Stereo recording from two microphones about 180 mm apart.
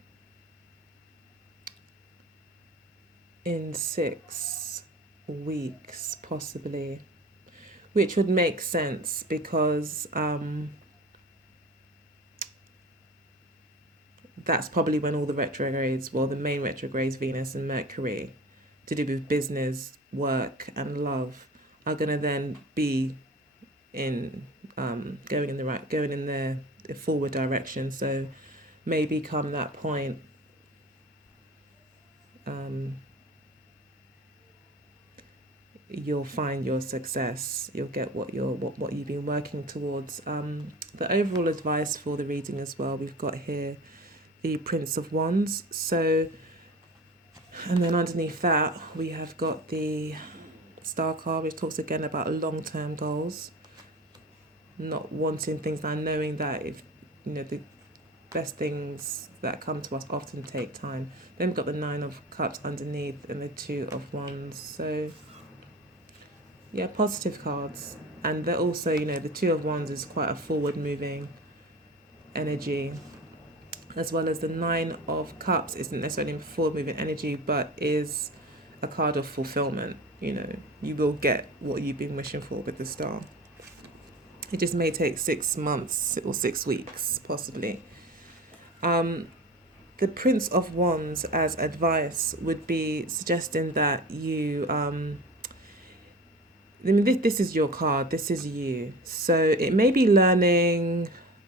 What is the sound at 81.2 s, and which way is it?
Speech, 55° right (ahead or behind).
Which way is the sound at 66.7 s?
55° right (ahead or behind).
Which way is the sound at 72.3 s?
55° right (ahead or behind).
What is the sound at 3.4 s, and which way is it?
Speech, 55° right (ahead or behind).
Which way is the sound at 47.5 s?
55° right (ahead or behind).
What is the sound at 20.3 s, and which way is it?
Speech, 55° right (ahead or behind).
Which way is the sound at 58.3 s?
55° right (ahead or behind).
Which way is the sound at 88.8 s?
55° right (ahead or behind).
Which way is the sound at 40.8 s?
50° right (ahead or behind).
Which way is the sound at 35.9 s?
55° right (ahead or behind).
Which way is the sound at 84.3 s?
55° right (ahead or behind).